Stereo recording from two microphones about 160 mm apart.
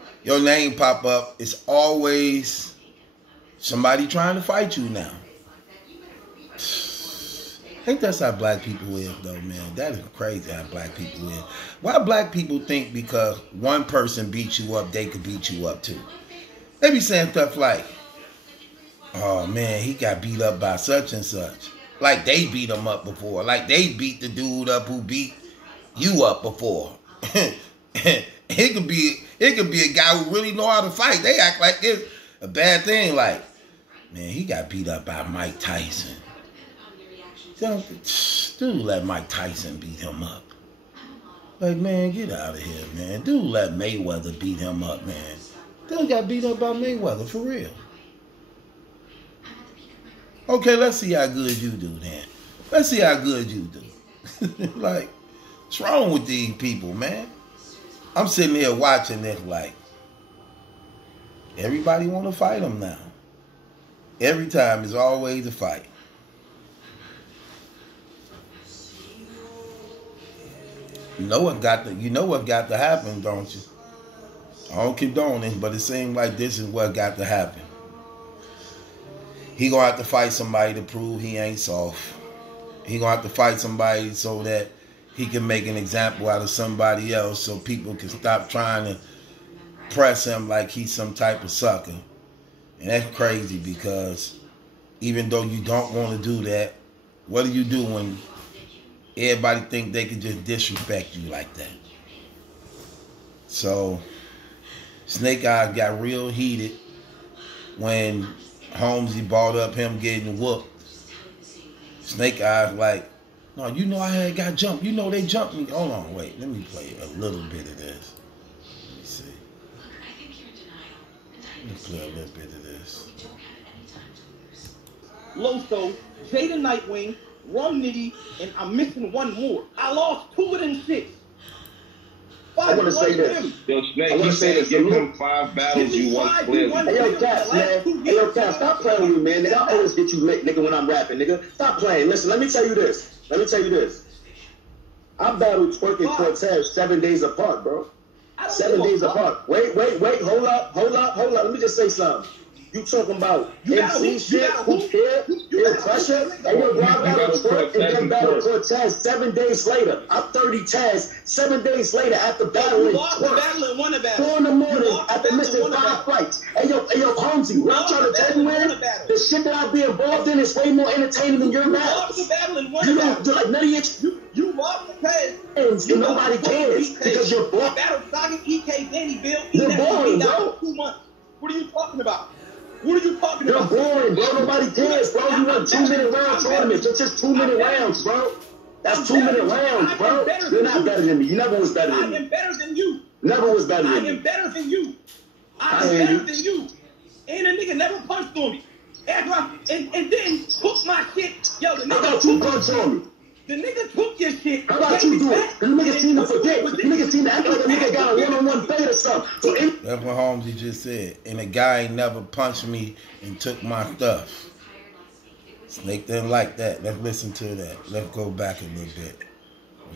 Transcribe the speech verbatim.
your name pop up, it's always somebody trying to fight you now. I think that's how black people live, though, man. That is crazy how black people live. Why black people think because one person beat you up, they could beat you up too? They be saying stuff like, oh, man, he got beat up by such and such. Like they beat him up before. Like they beat the dude up who beat you up before. It could be it could be a guy who really know how to fight. They act like it's a bad thing. Like, man, he got beat up by Mike Tyson. Dude, let Mike Tyson beat him up. Like, man, get out of here, man. Dude, let Mayweather beat him up, man. Dude got beat up by Mayweather, for real. Okay, let's see how good you do, then. Let's see how good you do. Like, what's wrong with these people, man? I'm sitting here watching this like, everybody want to fight them now. Every time is always a fight. You know what got to, you know what got to happen, don't you? I don't condone it, but it seems like this is what got to happen. He gonna have to fight somebody to prove he ain't soft. He gonna have to fight somebody so that he can make an example out of somebody else so people can stop trying to press him like he's some type of sucker. And that's crazy because even though you don't want to do that, what do you do when everybody think they can just disrespect you like that? So Snake Eyes got real heated when Holmesy brought up him getting whooped. Snake Eyes like, no, you know I had got jumped. You know they jumped me. Hold on, wait. Let me play a little bit of this. Let me see. Let me play a little bit of this. Loso, Jada Nightwing, Rum Nitty, and I'm missing one more. I lost two of them shits. I want to say this. Yo, Snake, I want to say this. Give him five battles you won clearly. Hey, yo, Cass, man. Hey, yo, Cass, stop playing with me, man. Nigga, I always get you lit, nigga, when I'm rapping, nigga. Stop playing. Listen, let me tell you this. Let me tell you this. I battled Twerk and Cortez seven days apart, bro. Seven days apart. Wait, wait, wait. Hold up, hold up, hold up. Let me just say something. You talking about M C shit? Who cared? Your pressure? Hey, yo, bro, I battled Twerk and then battled Cortez seven days later. I'm thirty Taz. Seven days later after battling Twerk. Four in the morning after missing five fights. Hey, yo, hey, yo, Holmesy, what I'm trying to tell you, man, the shit that I'll be involved in is way more entertaining than your battles. You don't, like, none of your... You lost the pass. And nobody cares because you're boring. Battle Saga, E K, Danny Bill. You're boring, bro. Two months. What are you talking about? What are you talking You're about? You're boring, bro. Nobody cares, bro. You want two-minute round tournaments. It's just two-minute rounds, bro. That's two-minute rounds, bro. You're not better than me. You never was better than me. I am better than you. Never was better than me. I am better than you. I am better than you. And a nigga never punched on me. After I, and, and then took my shit. Yo, the nigga. How about you punch on me? The nigga took your shit. How about you do it? The nigga seem to forget. The nigga seem to act like a nigga got a one-on-one fight or something. So that's what Holmesy just said. And the guy never punched me and took my stuff. Snake didn't like that. Let's listen to that. Let's go back a little bit.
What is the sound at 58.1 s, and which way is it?
Speech, 5° right (ahead or behind).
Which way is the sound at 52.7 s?
5° right (ahead or behind).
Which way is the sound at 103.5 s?
5° right (ahead or behind).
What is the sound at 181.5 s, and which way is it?
A man's voice, 40° right (ahead or behind).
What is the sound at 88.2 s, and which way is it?
Speech, 5° right (ahead or behind).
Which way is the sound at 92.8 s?
5° right (ahead or behind).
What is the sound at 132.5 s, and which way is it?
A man's voice, 40° right (ahead or behind).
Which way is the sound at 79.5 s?
5° right (ahead or behind).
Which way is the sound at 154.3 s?
40° right (ahead or behind).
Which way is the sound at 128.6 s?
40° right (ahead or behind).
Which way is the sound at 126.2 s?
40° right (ahead or behind).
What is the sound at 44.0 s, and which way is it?
Speech, 5° right (ahead or behind).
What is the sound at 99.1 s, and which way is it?
Speech, 5° right (ahead or behind).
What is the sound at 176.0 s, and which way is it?
Chuckle, 40° right (ahead or behind).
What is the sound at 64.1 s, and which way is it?
Speech, 5° right (ahead or behind).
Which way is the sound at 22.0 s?
5° right (ahead or behind).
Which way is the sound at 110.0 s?
5° right (ahead or behind).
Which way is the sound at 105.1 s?
10° right (ahead or behind).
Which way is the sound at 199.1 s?
40° right (ahead or behind).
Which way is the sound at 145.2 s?
40° right (ahead or behind).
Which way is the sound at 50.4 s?
5° right (ahead or behind).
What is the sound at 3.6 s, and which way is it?
Speech, 5° right (ahead or behind).